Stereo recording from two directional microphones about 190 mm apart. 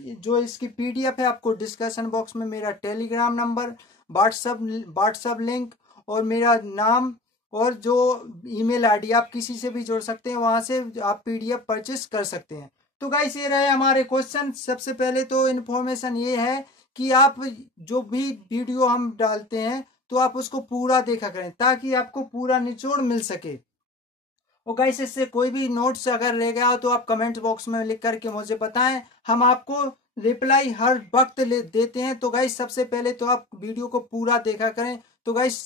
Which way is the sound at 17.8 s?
20° left (ahead or behind).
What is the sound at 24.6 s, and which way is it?
Speech, 20° left (ahead or behind).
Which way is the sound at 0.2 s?
20° left (ahead or behind).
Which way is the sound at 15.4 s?
25° left (ahead or behind).